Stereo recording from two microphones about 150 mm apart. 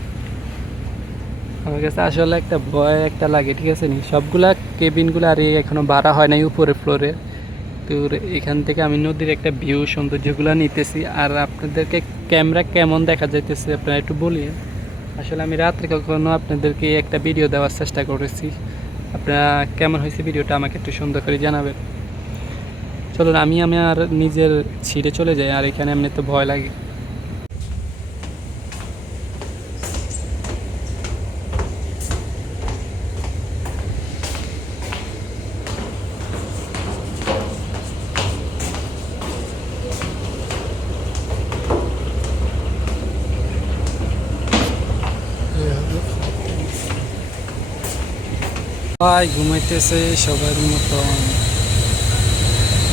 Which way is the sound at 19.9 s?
5° right (ahead or behind).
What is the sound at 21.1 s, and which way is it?
Speech, 30° right (ahead or behind).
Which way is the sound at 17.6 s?
35° right (ahead or behind).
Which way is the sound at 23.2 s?
35° right (ahead or behind).